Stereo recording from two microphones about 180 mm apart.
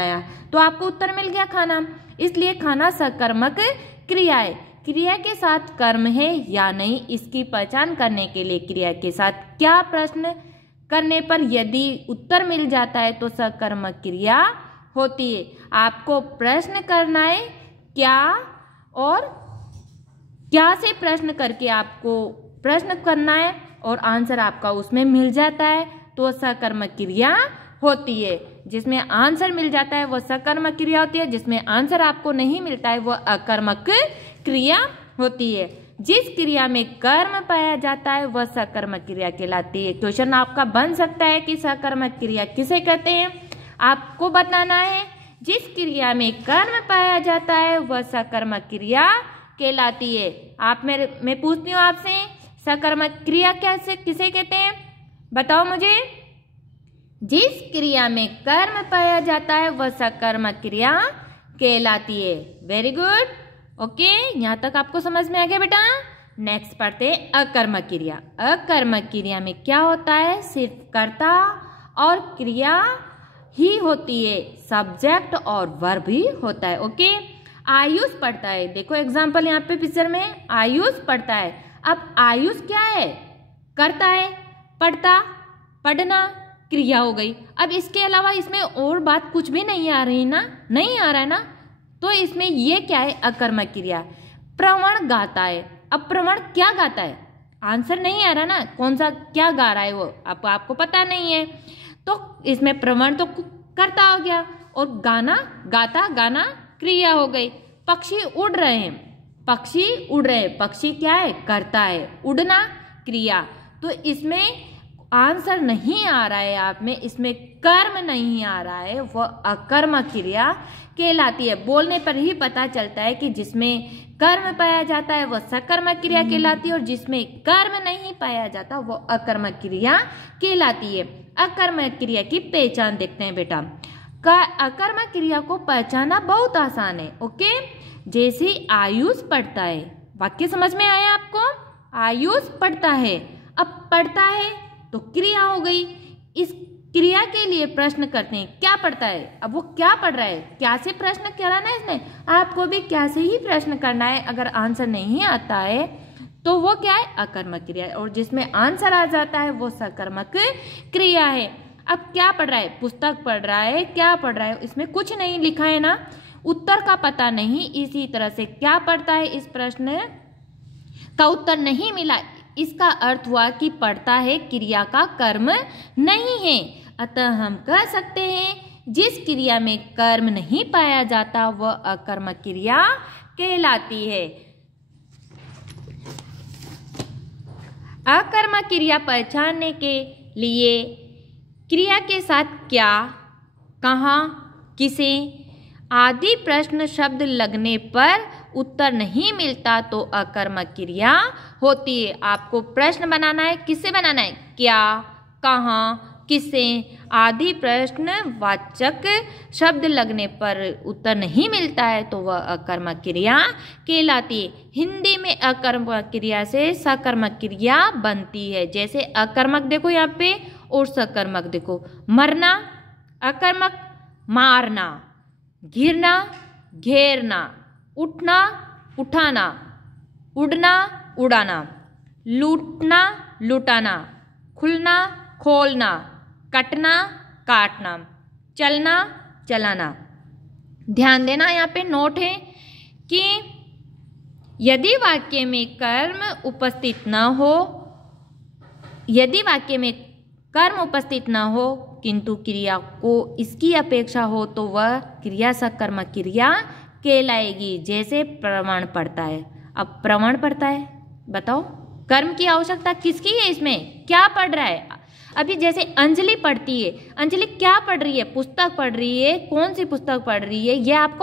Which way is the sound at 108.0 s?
15° left (ahead or behind).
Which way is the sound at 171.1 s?
25° left (ahead or behind).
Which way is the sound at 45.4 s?
10° left (ahead or behind).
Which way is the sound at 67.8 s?
20° left (ahead or behind).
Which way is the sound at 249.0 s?
5° left (ahead or behind).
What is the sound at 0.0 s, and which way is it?
A woman's voice, 15° left (ahead or behind).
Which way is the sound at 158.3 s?
20° left (ahead or behind).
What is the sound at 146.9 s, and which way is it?
A woman's voice, 20° left (ahead or behind).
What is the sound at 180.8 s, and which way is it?
A woman's voice, 30° left (ahead or behind).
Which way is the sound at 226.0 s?
Centre (ahead or behind).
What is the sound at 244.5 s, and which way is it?
A woman's voice, 5° left (ahead or behind).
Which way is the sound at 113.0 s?
25° left (ahead or behind).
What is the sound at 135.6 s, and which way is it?
A woman's voice, 20° left (ahead or behind).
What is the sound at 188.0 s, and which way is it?
A woman's voice, 10° left (ahead or behind).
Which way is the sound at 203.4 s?
Centre (ahead or behind).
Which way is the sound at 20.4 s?
20° left (ahead or behind).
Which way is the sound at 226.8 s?
Centre (ahead or behind).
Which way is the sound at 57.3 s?
10° left (ahead or behind).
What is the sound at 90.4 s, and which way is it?
A woman's voice, 25° left (ahead or behind).